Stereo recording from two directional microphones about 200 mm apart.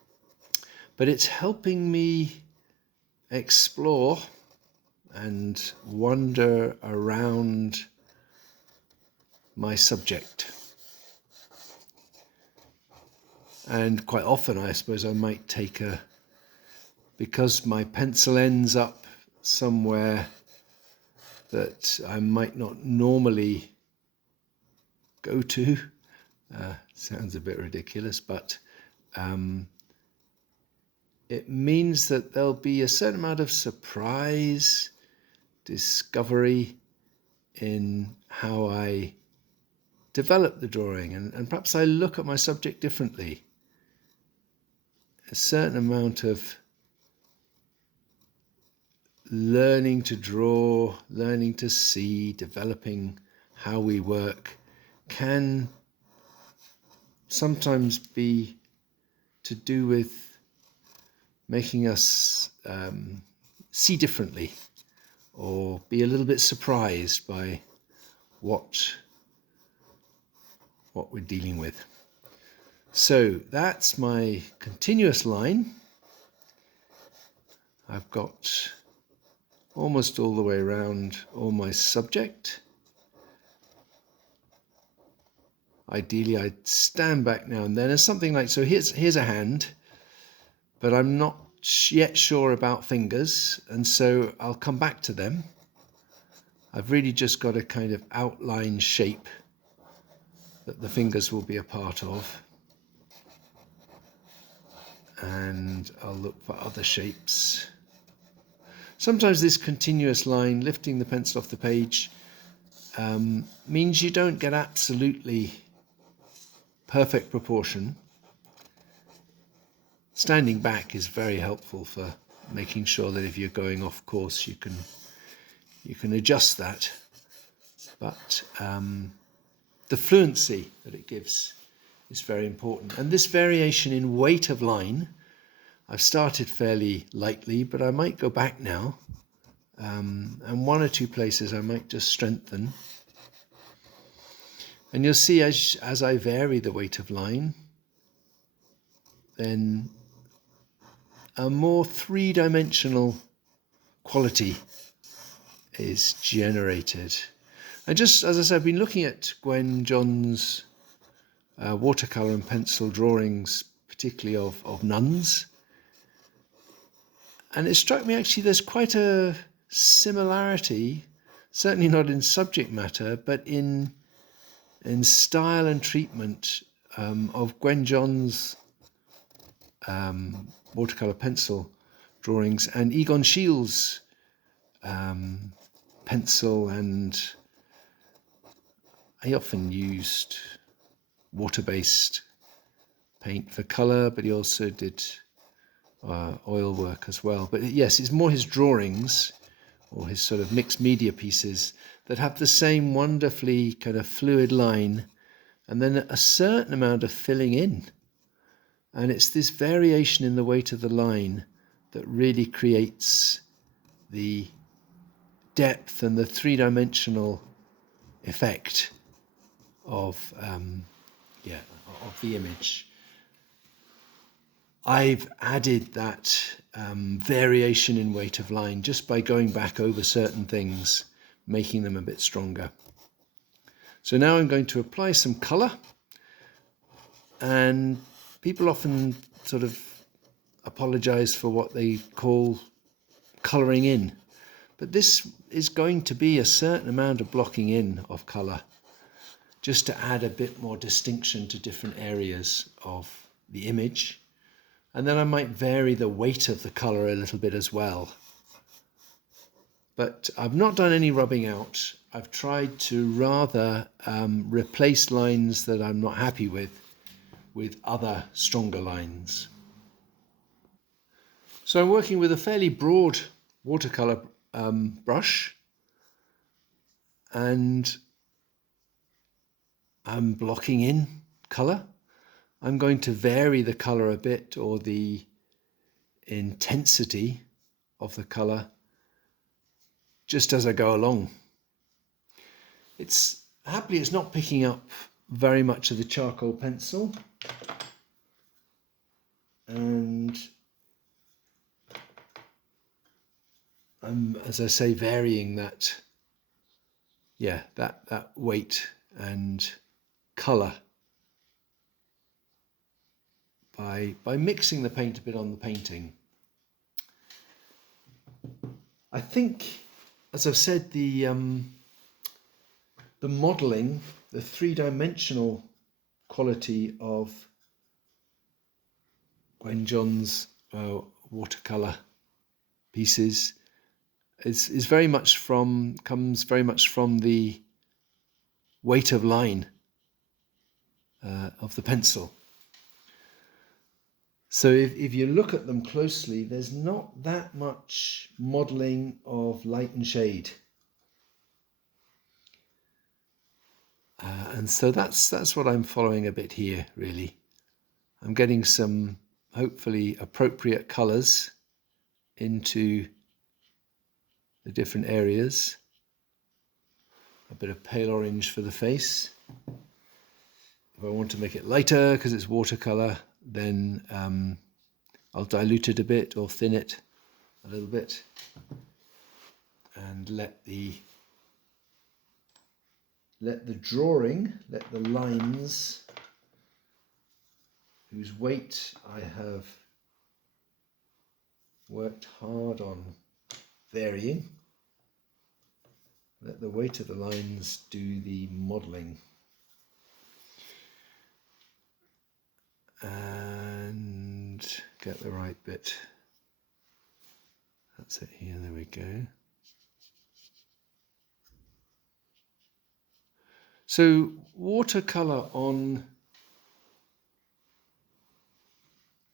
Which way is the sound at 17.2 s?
45° right (ahead or behind).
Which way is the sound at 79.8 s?
45° right (ahead or behind).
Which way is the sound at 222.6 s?
25° right (ahead or behind).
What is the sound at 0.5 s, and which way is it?
Speech, 45° right (ahead or behind).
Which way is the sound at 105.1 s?
45° right (ahead or behind).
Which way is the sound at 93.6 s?
45° right (ahead or behind).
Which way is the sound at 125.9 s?
45° right (ahead or behind).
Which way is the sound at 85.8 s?
45° right (ahead or behind).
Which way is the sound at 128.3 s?
45° right (ahead or behind).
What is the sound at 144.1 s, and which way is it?
Speech, 40° right (ahead or behind).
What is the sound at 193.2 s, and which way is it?
Speech, 45° right (ahead or behind).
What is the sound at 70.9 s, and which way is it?
Speech, 50° right (ahead or behind).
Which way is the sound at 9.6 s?
45° right (ahead or behind).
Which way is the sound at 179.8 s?
45° right (ahead or behind).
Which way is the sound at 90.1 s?
45° right (ahead or behind).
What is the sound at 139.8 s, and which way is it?
Speech, 45° right (ahead or behind).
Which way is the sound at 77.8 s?
50° right (ahead or behind).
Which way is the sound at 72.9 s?
45° right (ahead or behind).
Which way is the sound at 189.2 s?
45° right (ahead or behind).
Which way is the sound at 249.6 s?
40° right (ahead or behind).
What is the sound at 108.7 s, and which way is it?
Speech, 45° right (ahead or behind).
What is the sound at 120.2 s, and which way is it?
Speech, 45° right (ahead or behind).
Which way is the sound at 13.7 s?
40° right (ahead or behind).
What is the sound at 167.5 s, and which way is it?
Speech, 45° right (ahead or behind).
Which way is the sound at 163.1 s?
45° right (ahead or behind).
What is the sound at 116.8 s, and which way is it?
Speech, 45° right (ahead or behind).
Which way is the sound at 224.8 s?
40° right (ahead or behind).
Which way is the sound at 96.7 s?
45° right (ahead or behind).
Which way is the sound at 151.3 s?
45° right (ahead or behind).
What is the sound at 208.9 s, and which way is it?
Speech, 50° right (ahead or behind).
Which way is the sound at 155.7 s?
40° right (ahead or behind).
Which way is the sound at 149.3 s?
45° right (ahead or behind).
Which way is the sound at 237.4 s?
40° right (ahead or behind).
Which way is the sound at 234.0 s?
45° right (ahead or behind).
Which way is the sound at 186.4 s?
45° right (ahead or behind).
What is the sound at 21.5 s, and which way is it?
Speech, 45° right (ahead or behind).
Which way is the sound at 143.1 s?
25° right (ahead or behind).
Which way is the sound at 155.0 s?
Centre (ahead or behind).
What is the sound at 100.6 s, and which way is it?
Speech, 45° right (ahead or behind).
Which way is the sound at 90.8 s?
45° right (ahead or behind).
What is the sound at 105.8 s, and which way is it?
Speech, 50° right (ahead or behind).